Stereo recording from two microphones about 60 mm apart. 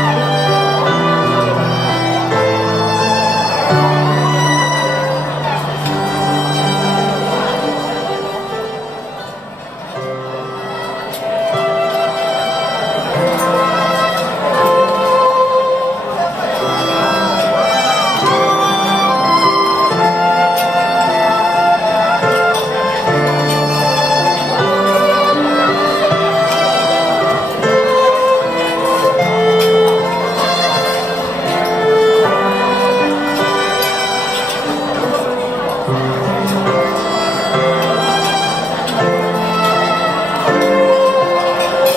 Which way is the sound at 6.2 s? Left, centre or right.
Centre.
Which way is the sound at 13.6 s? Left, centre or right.
Centre.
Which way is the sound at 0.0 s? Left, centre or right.
Centre.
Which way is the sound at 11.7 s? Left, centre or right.
Centre.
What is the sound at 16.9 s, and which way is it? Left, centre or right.
Music, centre.